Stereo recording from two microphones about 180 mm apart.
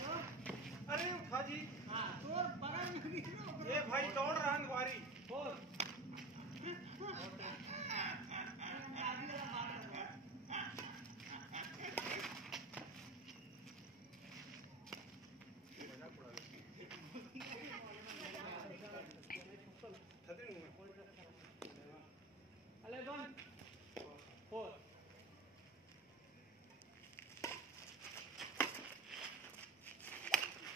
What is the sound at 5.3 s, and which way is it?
Whip, centre (ahead or behind).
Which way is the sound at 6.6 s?
35° right (ahead or behind).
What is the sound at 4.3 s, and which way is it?
A man's voice, 15° left (ahead or behind).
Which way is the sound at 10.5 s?
40° right (ahead or behind).